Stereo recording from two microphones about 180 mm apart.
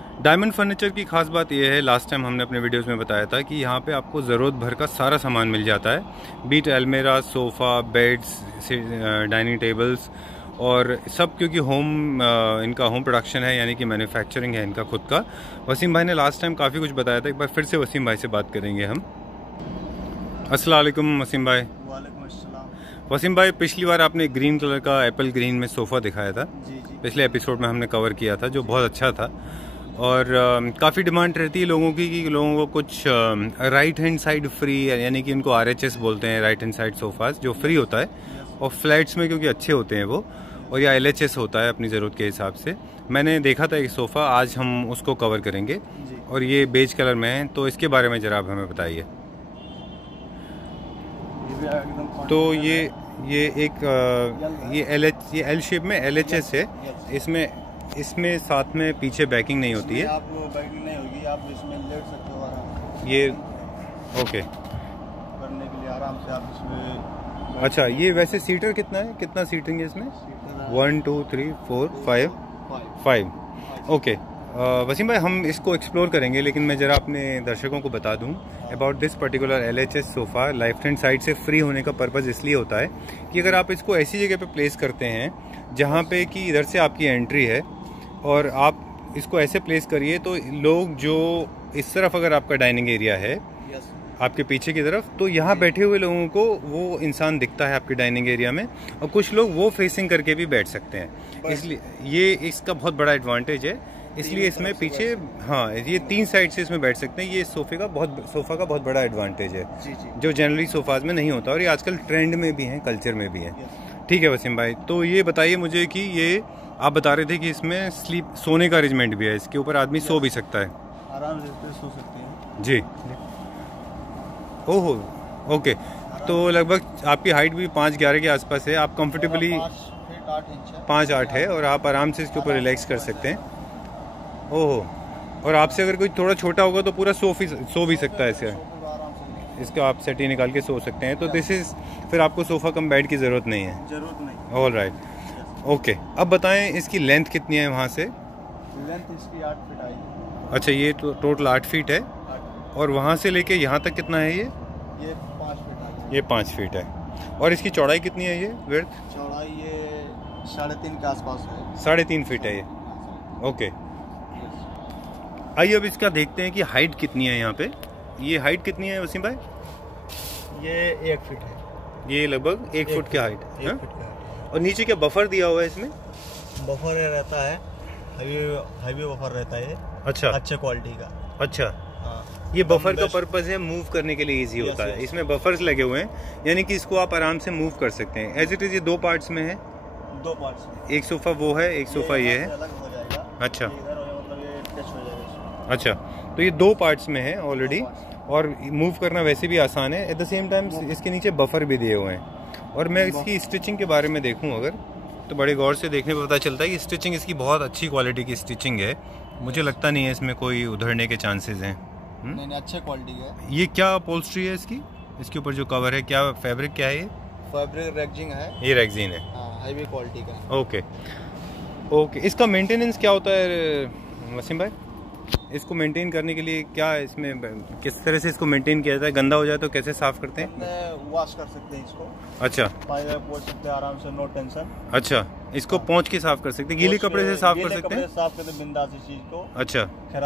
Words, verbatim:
Diamond furniture की खास बात यह है, लास्ट टाइम हमने अपने वीडियोस में बताया था कि यहाँ पे आपको ज़रूरत भर का सारा सामान मिल जाता है। Beat अलमेरा, sofa, beds, dining tables और सब, क्योंकि होम इनका होम प्रोडक्शन है, यानी कि मैन्युफैक्चरिंग है इनका खुद का। वसीम भाई ने लास्ट टाइम काफ़ी कुछ बताया था, एक बार फिर से वसीम भाई से बात करेंगे हम। अस्सलाम वालेकुम वसीम भाई। वालेकुम अस्सलाम। वसीम भाई, पिछली बार आपने ग्रीन कलर का एप्पल ग्रीन में सोफ़ा दिखाया था, जी जी। पिछले एपिसोड में हमने कवर किया था, जो बहुत अच्छा था। और काफ़ी डिमांड रहती है लोगों की कि लोगों को कुछ राइट हैंड साइड फ्री, यानी कि इनको आर एच एस बोलते हैं, राइट हैंड साइड सोफ़ाज, जो फ्री होता है और फ्लैट्स में क्योंकि अच्छे होते हैं वो, और या एल एच एस होता है अपनी ज़रूरत के हिसाब से। मैंने देखा था एक सोफ़ा, आज हम उसको कवर करेंगे और ये बेज कलर में है, तो इसके बारे में ज़रा आप हमें बताइए। तो ये ये एक ये एल एच ये एल शेप में एल एच एस है, इसमें इसमें साथ में पीछे बैकिंग नहीं होती है, आप बैकिंग नहीं होगी, आप इसमें लेट सकते हो आराम। ये ओके करने के लिए आराम से आप इसमें। अच्छा, ये वैसे सीटर कितना है, कितना सीटिंग है इसमें? One two three four five five okay. Wasim भाई, हम इसको एक्सप्लोर करेंगे, लेकिन मैं ज़रा अपने दर्शकों को बता दूं about this particular L H S sofa. Left hand side से फ्री होने का पर्पज़ इसलिए होता है कि अगर आप इसको ऐसी जगह पे प्लेस करते हैं जहाँ पे कि इधर से आपकी एंट्री है, और आप इसको ऐसे प्लेस करिए तो लोग जो इस तरफ, अगर आपका डाइनिंग एरिया है आपके पीछे की तरफ, तो यहाँ बैठे हुए लोगों को वो इंसान दिखता है आपके डाइनिंग एरिया में, और कुछ लोग वो फेसिंग करके भी बैठ सकते हैं। इसलिए ये इसका बहुत बड़ा एडवांटेज है, इसलिए इसमें पीछे, हाँ, ये तीन साइड से इसमें बैठ सकते हैं। ये सोफ़े का बहुत सोफ़ा का बहुत बड़ा एडवांटेज है, जी जी। जो जनरली सोफ़ाज में नहीं होता, और ये आजकल ट्रेंड में भी है, कल्चर में भी है। ठीक है वसीम भाई, तो ये बताइए मुझे कि ये आप बता रहे थे कि इसमें स्लीप सोने का अरेंजमेंट भी है, इसके ऊपर आदमी सो भी सकता है, आराम से सो सकते हैं जी। ओहो ओके, तो लगभग आपकी हाइट भी पाँच ग्यारह के आसपास है, आप कंफर्टेबली पाँच आठ है, और आप आराम से इसके ऊपर रिलैक्स कर सकते हैं। ओहो, और आपसे अगर कोई थोड़ा छोटा होगा तो पूरा सो भी सो भी सकता है इसका, इसका आप सेटी निकाल के सो सकते हैं। तो दिस इज़, फिर आपको सोफ़ा कम बेड की ज़रूरत नहीं है, ज़रूरत नहीं। All right, okay. अब बताएं इसकी लेंथ कितनी है वहाँ से? लेंथ इसकी आठ फीट आएगी। अच्छा, ये तो टोटल आठ फीट है, और वहाँ से लेके यहाँ तक कितना है? ये ये पाँच फीट है। ये पाँच फीट है, और इसकी चौड़ाई कितनी है? ये विड्थ चौड़ाई ये साढ़े तीन के आसपास है, साढ़े तीन फीट है ये। ओके, आइए अब इसका देखते हैं कि हाइट कितनी है यहाँ पे। ये हाइट कितनी है वसीम भाई? ये एक फीट है, ये लगभग एक फुट की हाइट है। और नीचे क्या बफर दिया हुआ है इसमें? बफर रहता है, हैवी हैवी बफर रहता है। अच्छा, अच्छे क्वालिटी का। अच्छा, हाँ। ये बफर का पर्पस है मूव करने के लिए इजी होता है, इसमें बफर्स लगे हुए हैं, यानी कि इसको आप आराम से मूव कर सकते हैं। एज इट इज ये दो पार्ट्स में है, दो पार्ट्स में, एक सोफ़ा वो है, एक सोफ़ा ये है। अच्छा अच्छा, तो ये दो पार्ट्स में है ऑलरेडी, और मूव करना वैसे भी आसान है। एट द सेम टाइम इसके नीचे बफर भी दिए हुए हैं। और मैं इसकी स्टिचिंग के बारे में देखूं अगर, तो बड़े गौर से देखने पर पता चलता है कि स्टिचिंग इसकी बहुत अच्छी क्वालिटी की स्टिचिंग है। मुझे लगता नहीं है इसमें कोई उधड़ने के चांसेस हैं। नहीं नहीं, अच्छे क्वालिटी है। ये क्या अपहोल्स्ट्री है इसकी? इसके ऊपर जो कवर है, क्या फैब्रिक क्या है ये? फैब्रिक रेक्जिन है। ये रेक्जिन है, हैवी क्वालिटी का। ओके ओके, इसका मेंटेनेंस क्या होता है वसीम भाई? इसको मेंटेन करने के लिए क्या इसमें, किस तरह से इसको मेंटेन किया जाता है? गंदा हो जाए तो कैसे साफ करते हैं? वॉश कर सकते हैं इसको। अच्छा, पोंछ सकते हैं आराम से, नो टेंशन। अच्छा, इसको पोंछ के साफ कर सकते हैं, गीले कपड़े से साफ कर सकते हैं, साफ करते बिंदास इस चीज को। अच्छा।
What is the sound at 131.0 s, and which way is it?
Speech, 5° left (ahead or behind).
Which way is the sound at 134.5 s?
5° left (ahead or behind).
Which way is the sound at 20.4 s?
Centre (ahead or behind).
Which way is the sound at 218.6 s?
5° right (ahead or behind).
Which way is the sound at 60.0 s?
55° left (ahead or behind).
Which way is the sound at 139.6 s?
5° right (ahead or behind).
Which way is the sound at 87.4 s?
Centre (ahead or behind).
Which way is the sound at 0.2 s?
Centre (ahead or behind).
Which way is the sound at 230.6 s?
25° left (ahead or behind).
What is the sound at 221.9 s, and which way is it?
Speech, 5° left (ahead or behind).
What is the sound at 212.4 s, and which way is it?
Speech, 30° left (ahead or behind).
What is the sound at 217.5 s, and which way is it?
Speech, 25° left (ahead or behind).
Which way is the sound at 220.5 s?
5° left (ahead or behind).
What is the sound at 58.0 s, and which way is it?
Speech, 10° left (ahead or behind).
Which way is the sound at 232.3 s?
Centre (ahead or behind).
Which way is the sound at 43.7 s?
Centre (ahead or behind).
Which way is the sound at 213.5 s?
Centre (ahead or behind).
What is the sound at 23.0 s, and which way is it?
Speech, centre (ahead or behind).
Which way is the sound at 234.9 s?
Centre (ahead or behind).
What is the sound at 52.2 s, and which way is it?
Speech, centre (ahead or behind).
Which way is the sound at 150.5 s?
Centre (ahead or behind).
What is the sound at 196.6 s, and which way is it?
Speech, 5° left (ahead or behind).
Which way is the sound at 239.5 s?
Centre (ahead or behind).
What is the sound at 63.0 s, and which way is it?
Speech, 5° left (ahead or behind).